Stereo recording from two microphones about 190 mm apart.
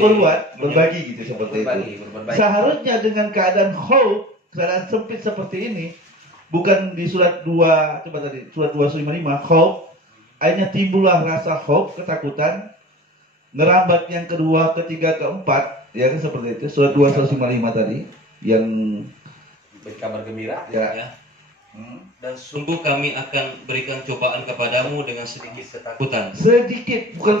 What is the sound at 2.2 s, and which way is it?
A man's voice, 50° right (ahead or behind).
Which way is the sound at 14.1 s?
50° right (ahead or behind).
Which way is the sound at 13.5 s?
50° right (ahead or behind).